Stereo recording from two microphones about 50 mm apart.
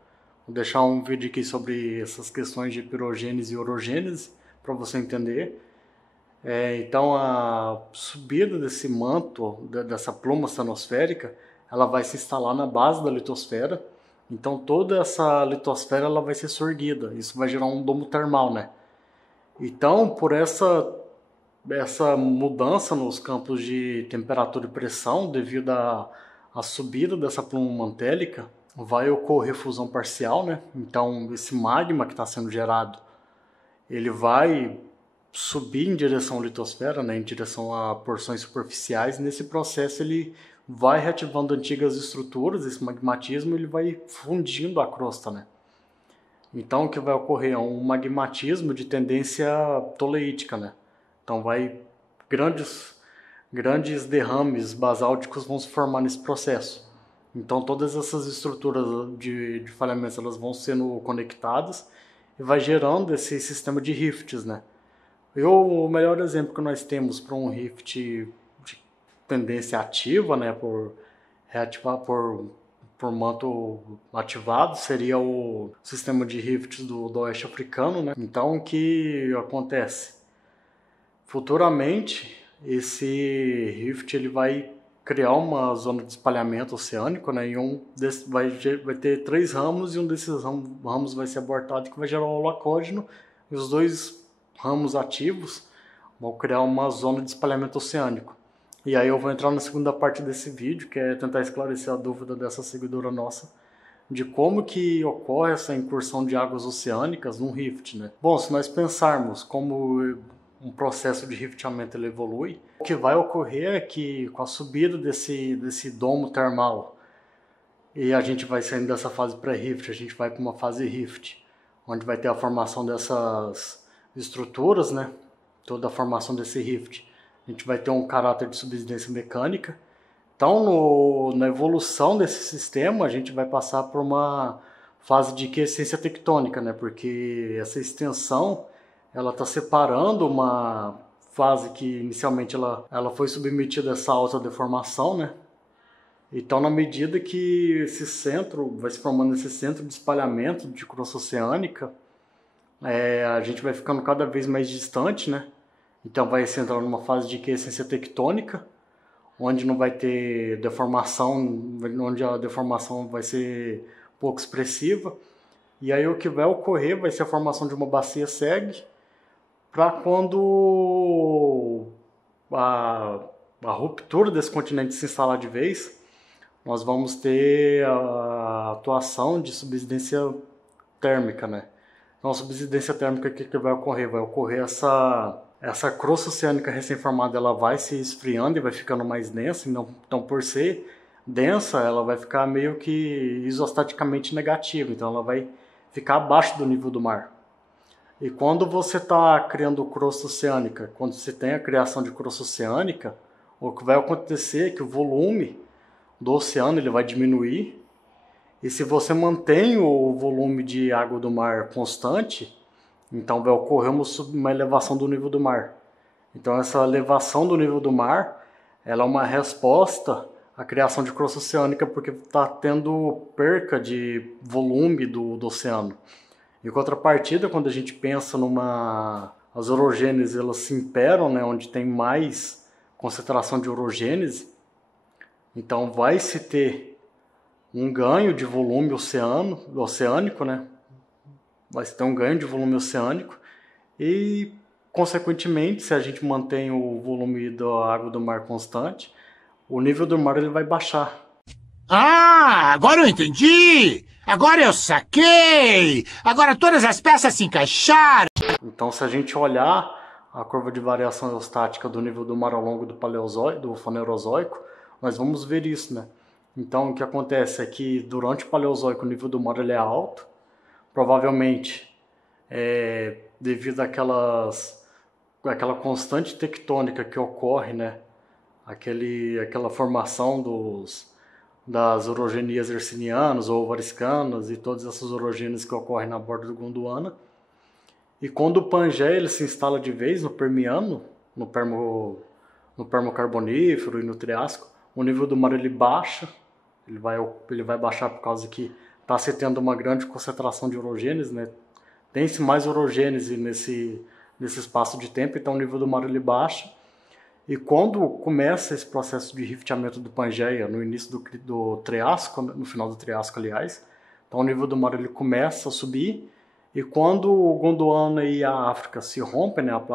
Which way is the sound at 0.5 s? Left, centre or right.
Centre.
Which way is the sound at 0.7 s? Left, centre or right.
Right.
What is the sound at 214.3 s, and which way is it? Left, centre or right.
Speech, centre.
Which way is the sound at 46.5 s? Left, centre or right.
Centre.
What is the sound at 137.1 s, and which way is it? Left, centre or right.
Speech, centre.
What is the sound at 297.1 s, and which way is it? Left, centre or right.
A man's voice, centre.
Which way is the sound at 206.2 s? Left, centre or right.
Centre.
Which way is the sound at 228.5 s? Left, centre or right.
Centre.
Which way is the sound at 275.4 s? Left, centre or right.
Centre.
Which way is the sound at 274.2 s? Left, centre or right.
Centre.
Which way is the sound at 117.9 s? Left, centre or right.
Centre.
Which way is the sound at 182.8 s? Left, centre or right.
Centre.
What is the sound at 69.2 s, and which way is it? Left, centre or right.
Speech, centre.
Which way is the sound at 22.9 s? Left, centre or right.
Centre.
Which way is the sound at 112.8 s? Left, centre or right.
Centre.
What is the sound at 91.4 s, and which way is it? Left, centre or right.
Speech, centre.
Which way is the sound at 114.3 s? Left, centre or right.
Centre.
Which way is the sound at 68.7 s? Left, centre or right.
Centre.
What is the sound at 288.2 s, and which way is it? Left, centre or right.
Speech, centre.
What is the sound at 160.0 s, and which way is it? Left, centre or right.
A man's voice, centre.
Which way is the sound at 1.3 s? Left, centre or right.
Centre.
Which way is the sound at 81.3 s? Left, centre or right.
Centre.